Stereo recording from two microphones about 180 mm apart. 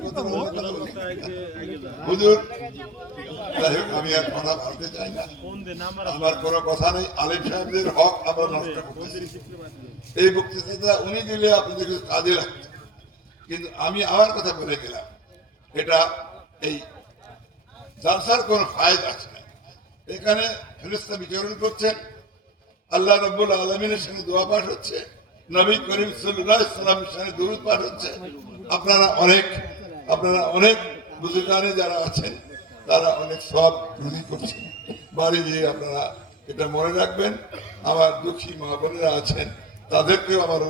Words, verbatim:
হুজুর যাই হোক, আমি এক কথা বলতে চাই না, আমার কোনো কথা নেই। আলিম সাহেবদের হক আমরা নষ্ট করতেছি। এই বক্তৃতা উনি দিলে আপনাদের কাজে লাগতো, কিন্তু আমি আমার কথা বলে গেলাম। এটা এই জালসার কোনো ফায়দা আছে না। এখানে ফেরেশতা বিচরণ করছেন, আল্লাহ রাব্বুল আলামিনের সঙ্গে দোয়া পাঠ হচ্ছে, নবী করিম সাল্লাল্লাহু আলাইহি ওয়াসাল্লামের সঙ্গে দুরূদ পাঠ হচ্ছে। আপনারা অনেক আপনারা অনেক বুজুর্গানে যারা আছেন তারা অনেক সব রুজি করছেন। বাড়ি গিয়ে আপনারা এটা মনে রাখবেন। আমার দুঃখী মা বোনেরা আছেন, তাদেরকেও আমার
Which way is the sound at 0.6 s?
45° right (ahead or behind).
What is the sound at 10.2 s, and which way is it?
A man's voice, 50° left (ahead or behind).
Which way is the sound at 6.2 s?
50° left (ahead or behind).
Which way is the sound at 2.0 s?
50° left (ahead or behind).